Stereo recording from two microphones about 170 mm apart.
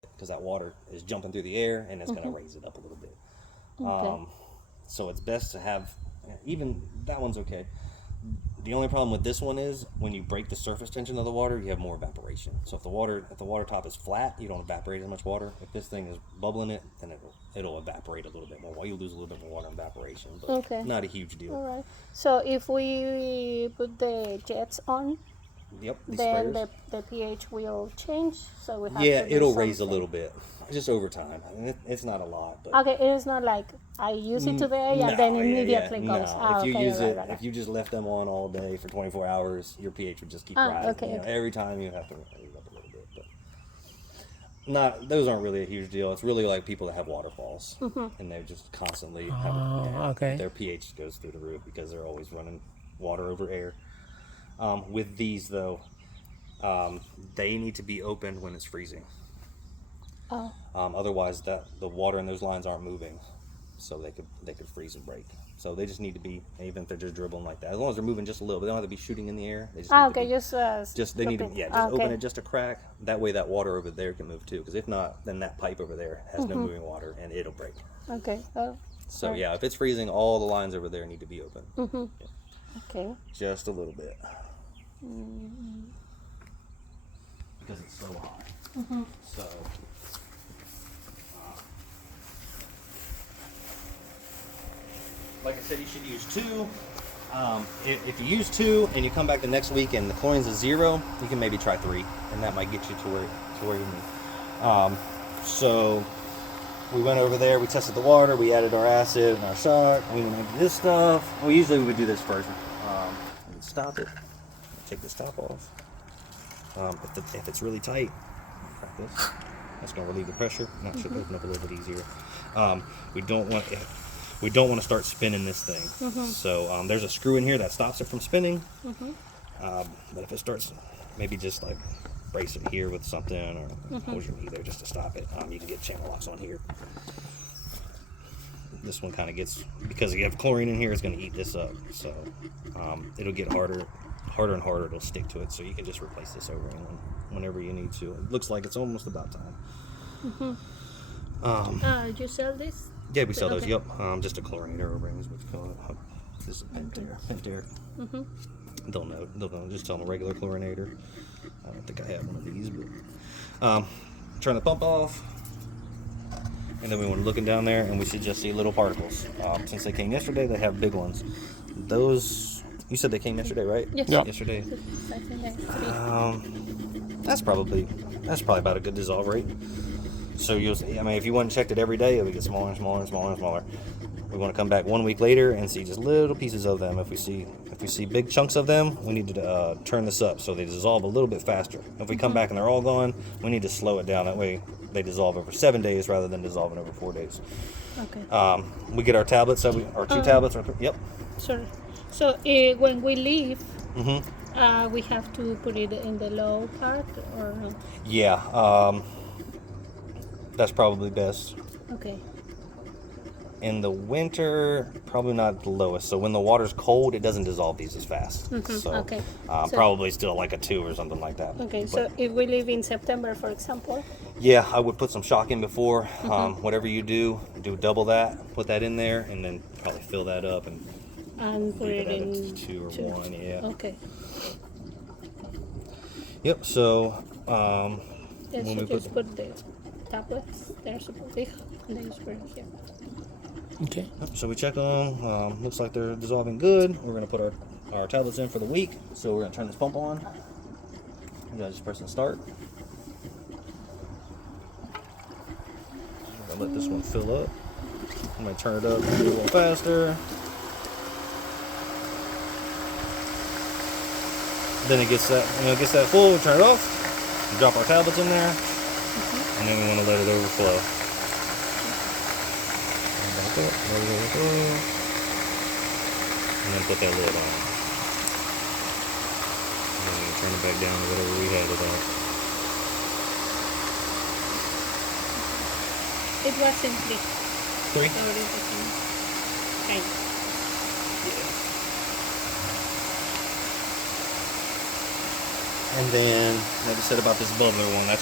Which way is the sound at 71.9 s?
35° right (ahead or behind).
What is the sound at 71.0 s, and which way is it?
Speech, 35° right (ahead or behind).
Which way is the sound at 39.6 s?
30° right (ahead or behind).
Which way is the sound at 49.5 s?
50° right (ahead or behind).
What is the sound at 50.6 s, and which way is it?
Speech, 30° right (ahead or behind).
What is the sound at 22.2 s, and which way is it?
A woman's voice, 20° right (ahead or behind).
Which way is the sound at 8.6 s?
35° right (ahead or behind).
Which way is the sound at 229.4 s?
50° right (ahead or behind).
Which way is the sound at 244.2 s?
55° right (ahead or behind).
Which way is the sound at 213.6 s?
55° right (ahead or behind).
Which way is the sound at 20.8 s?
35° right (ahead or behind).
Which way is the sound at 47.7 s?
25° right (ahead or behind).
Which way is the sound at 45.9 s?
25° right (ahead or behind).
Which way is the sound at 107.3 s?
50° right (ahead or behind).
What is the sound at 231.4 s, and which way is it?
Speech, 35° right (ahead or behind).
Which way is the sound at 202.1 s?
40° right (ahead or behind).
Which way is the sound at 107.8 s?
30° right (ahead or behind).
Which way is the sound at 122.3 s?
45° right (ahead or behind).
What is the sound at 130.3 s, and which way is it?
Speech, 50° right (ahead or behind).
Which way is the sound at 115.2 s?
55° right (ahead or behind).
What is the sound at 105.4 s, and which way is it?
Speech, 35° right (ahead or behind).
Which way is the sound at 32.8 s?
15° right (ahead or behind).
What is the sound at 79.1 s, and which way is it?
Speech, 35° right (ahead or behind).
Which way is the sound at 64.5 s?
35° right (ahead or behind).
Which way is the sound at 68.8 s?
35° right (ahead or behind).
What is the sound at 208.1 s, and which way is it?
Speech, 50° right (ahead or behind).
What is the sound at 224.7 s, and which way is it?
Speech, 45° right (ahead or behind).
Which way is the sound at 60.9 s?
30° right (ahead or behind).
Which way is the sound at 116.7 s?
50° right (ahead or behind).